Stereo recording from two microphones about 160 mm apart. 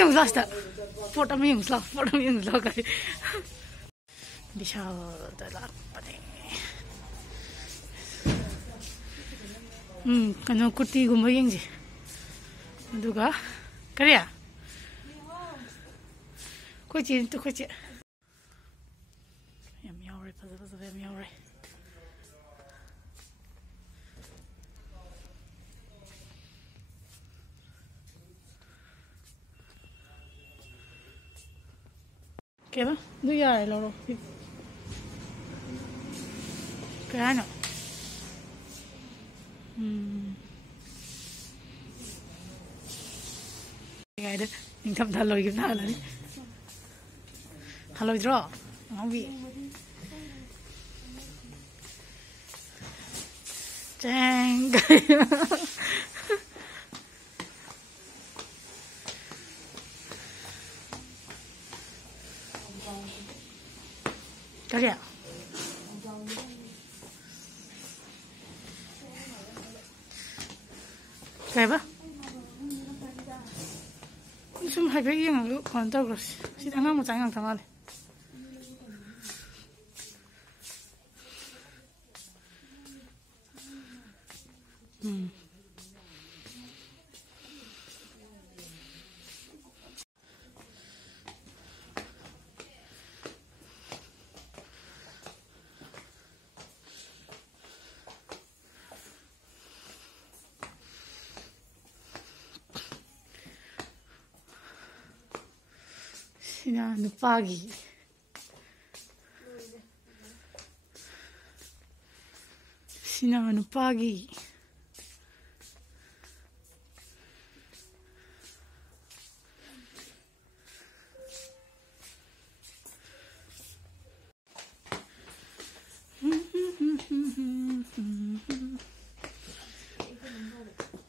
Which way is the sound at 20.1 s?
Centre (ahead or behind).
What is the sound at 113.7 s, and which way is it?
Speech, 5° left (ahead or behind).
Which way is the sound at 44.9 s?
10° right (ahead or behind).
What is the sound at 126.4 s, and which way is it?
Humming, 15° right (ahead or behind).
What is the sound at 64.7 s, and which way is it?
A woman's voice, 20° right (ahead or behind).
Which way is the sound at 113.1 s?
15° right (ahead or behind).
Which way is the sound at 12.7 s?
Centre (ahead or behind).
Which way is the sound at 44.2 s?
Centre (ahead or behind).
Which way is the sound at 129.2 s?
Centre (ahead or behind).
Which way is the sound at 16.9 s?
5° left (ahead or behind).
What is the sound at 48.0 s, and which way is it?
Speech, 5° right (ahead or behind).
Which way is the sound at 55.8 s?
10° right (ahead or behind).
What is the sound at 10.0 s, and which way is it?
Speech, 10° left (ahead or behind).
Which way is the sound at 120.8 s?
20° right (ahead or behind).